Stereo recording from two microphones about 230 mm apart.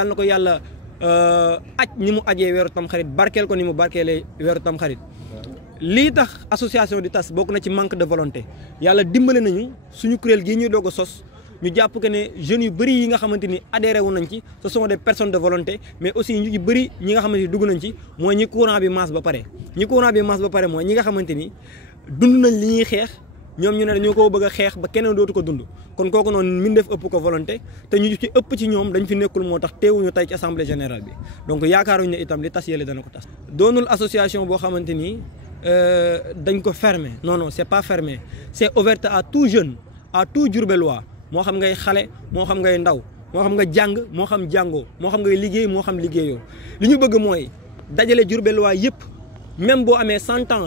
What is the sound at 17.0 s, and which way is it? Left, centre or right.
A man's voice, left.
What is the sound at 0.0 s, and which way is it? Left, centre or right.
A man's voice, left.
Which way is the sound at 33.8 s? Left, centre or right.
Left.